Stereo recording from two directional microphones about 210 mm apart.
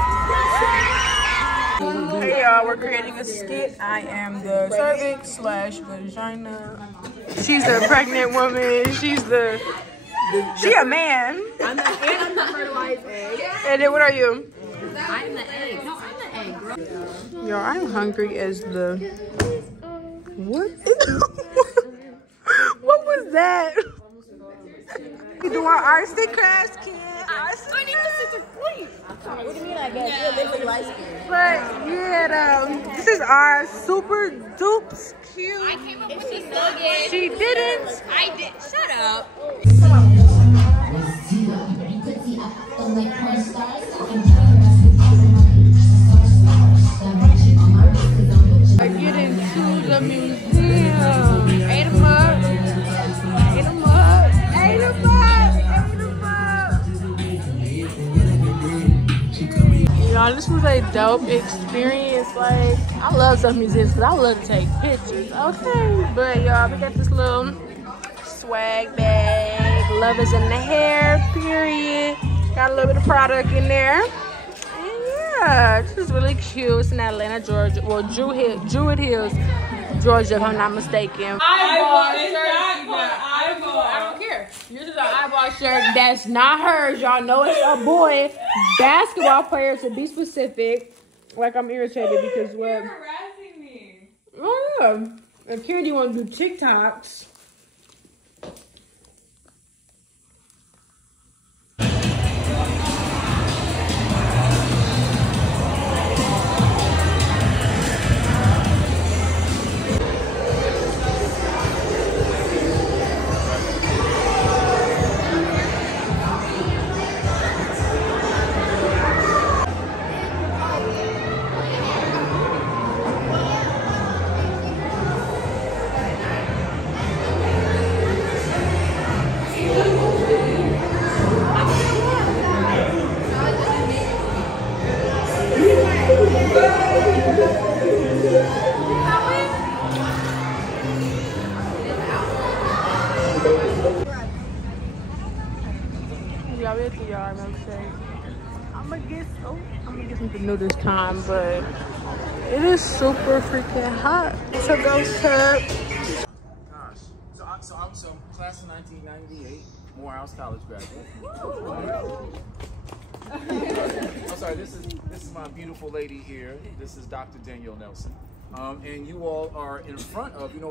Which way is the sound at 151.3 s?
5° left (ahead or behind).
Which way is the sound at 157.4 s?
15° right (ahead or behind).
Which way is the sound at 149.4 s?
Centre (ahead or behind).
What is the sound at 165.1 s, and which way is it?
Speech, centre (ahead or behind).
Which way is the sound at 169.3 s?
Centre (ahead or behind).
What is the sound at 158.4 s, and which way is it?
Speech, 30° right (ahead or behind).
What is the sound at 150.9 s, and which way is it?
A woman's voice, 25° left (ahead or behind).